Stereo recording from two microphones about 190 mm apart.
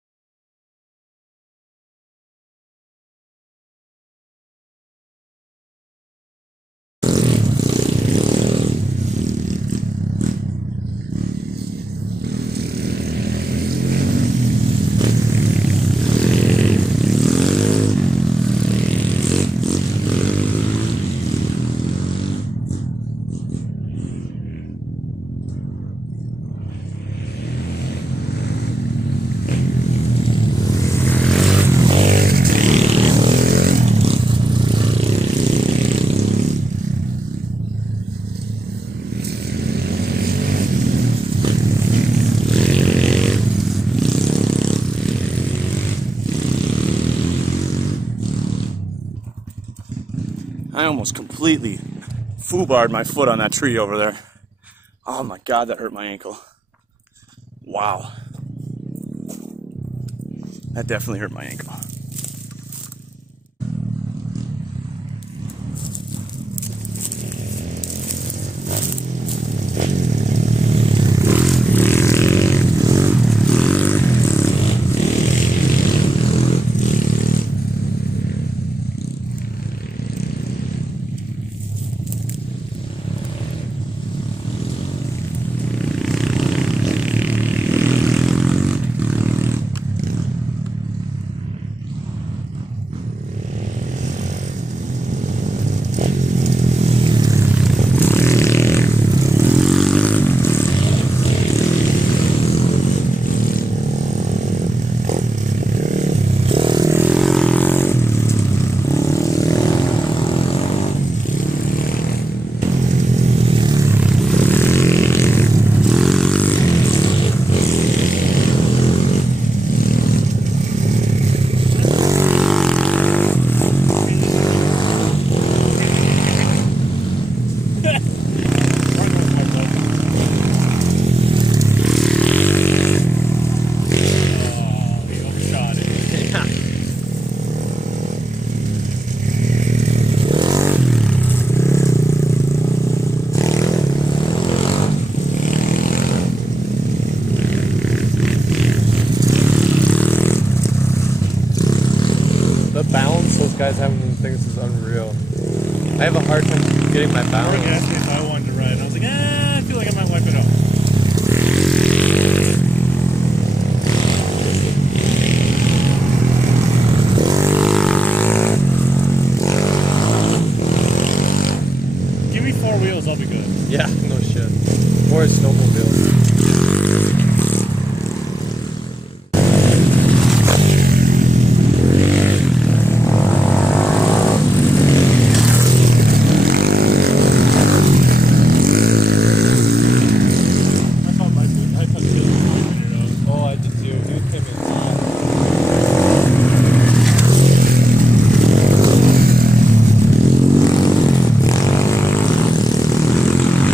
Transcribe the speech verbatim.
I almost completely foobarred my foot on that tree over there. Oh my God, that hurt my ankle. Wow. That definitely hurt my ankle. Guys having things is unreal. I have a hard time getting my balance. Rick asked me if I wanted to ride, and I was like, ah, I feel like I might wipe it off. Give me four wheels, I'll be good. Yeah, no shit. Or a snowmobile.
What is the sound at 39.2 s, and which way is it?
Vehicle, 60° right (ahead or behind).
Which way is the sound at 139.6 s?
40° right (ahead or behind).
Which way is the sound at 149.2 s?
10° right (ahead or behind).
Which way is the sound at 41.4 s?
25° right (ahead or behind).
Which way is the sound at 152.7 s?
10° left (ahead or behind).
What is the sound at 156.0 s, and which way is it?
Vehicle, 5° left (ahead or behind).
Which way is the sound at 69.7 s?
40° right (ahead or behind).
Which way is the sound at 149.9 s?
10° left (ahead or behind).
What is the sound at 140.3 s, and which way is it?
Scrape, 20° right (ahead or behind).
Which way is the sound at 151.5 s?
20° left (ahead or behind).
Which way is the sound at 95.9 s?
40° right (ahead or behind).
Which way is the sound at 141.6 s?
15° left (ahead or behind).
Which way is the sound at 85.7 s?
Centre (ahead or behind).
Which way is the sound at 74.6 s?
40° left (ahead or behind).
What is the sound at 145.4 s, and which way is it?
Vehicle, 45° left (ahead or behind).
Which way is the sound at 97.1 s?
20° right (ahead or behind).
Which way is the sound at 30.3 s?
20° left (ahead or behind).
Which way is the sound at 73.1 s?
Centre (ahead or behind).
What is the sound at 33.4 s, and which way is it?
Vehicle, 50° right (ahead or behind).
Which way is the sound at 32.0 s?
50° right (ahead or behind).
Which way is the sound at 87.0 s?
5° right (ahead or behind).